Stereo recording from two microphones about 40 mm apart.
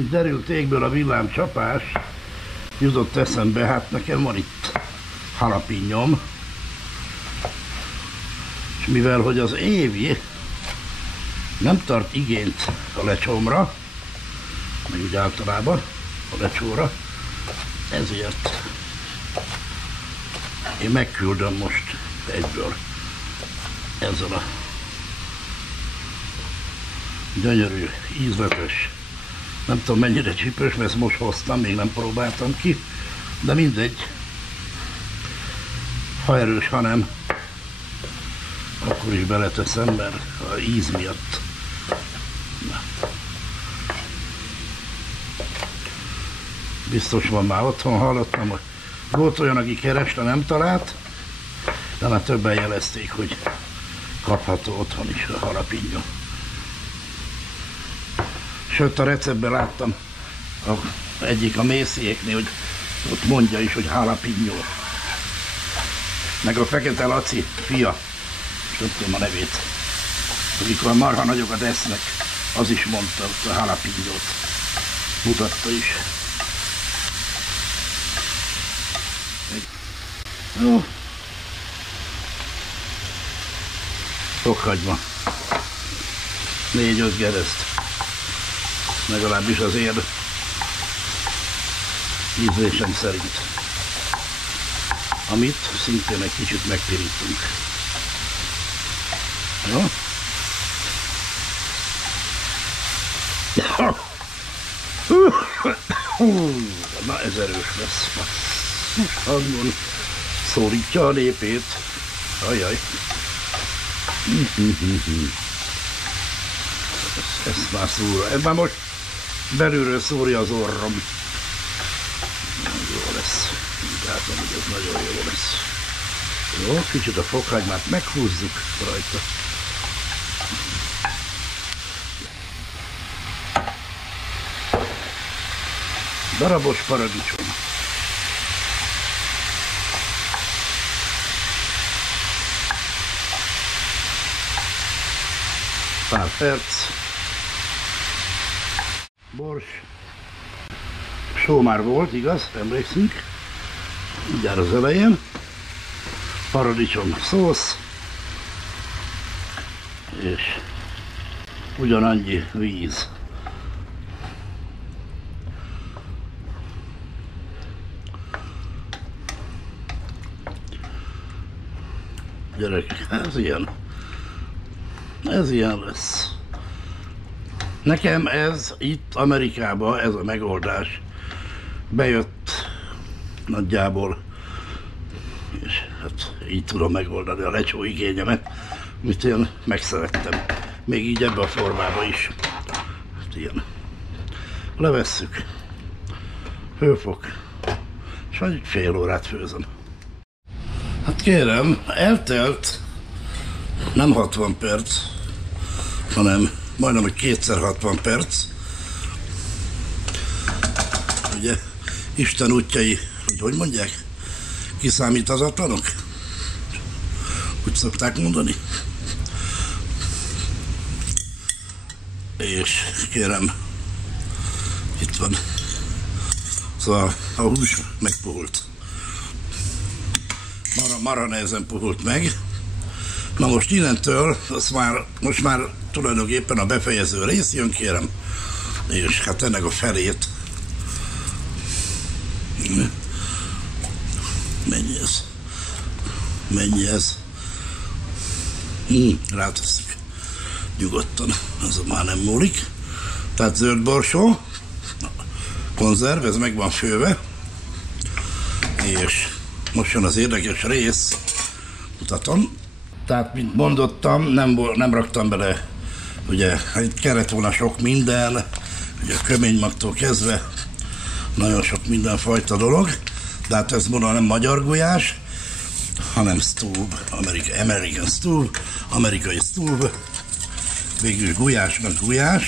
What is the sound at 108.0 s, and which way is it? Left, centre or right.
Speech, centre.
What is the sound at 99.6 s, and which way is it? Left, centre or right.
Sizzle, centre.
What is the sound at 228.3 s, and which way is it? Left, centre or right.
Speech, centre.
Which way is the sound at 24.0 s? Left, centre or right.
Centre.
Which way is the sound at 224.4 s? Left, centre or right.
Centre.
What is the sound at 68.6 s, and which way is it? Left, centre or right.
Sizzle, right.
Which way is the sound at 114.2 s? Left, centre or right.
Centre.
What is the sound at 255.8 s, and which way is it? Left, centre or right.
A man's voice, centre.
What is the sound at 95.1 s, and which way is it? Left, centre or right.
Sizzle, centre.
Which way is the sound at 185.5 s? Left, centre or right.
Centre.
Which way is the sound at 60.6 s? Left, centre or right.
Right.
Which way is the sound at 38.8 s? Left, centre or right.
Right.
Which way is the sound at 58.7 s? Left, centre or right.
Centre.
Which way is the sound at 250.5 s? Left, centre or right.
Centre.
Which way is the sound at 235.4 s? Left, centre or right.
Centre.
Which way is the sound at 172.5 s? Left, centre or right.
Centre.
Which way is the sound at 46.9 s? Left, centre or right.
Centre.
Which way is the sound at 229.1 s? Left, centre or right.
Centre.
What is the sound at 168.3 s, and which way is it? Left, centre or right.
Stir, centre.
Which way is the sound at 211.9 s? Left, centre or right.
Centre.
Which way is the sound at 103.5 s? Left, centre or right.
Centre.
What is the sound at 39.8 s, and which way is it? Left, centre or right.
Speech, right.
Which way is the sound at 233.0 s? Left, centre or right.
Centre.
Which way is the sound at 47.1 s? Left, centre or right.
Centre.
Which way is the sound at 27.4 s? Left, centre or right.
Right.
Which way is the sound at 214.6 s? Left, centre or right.
Centre.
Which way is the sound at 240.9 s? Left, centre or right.
Centre.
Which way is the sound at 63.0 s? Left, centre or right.
Right.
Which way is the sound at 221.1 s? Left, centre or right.
Centre.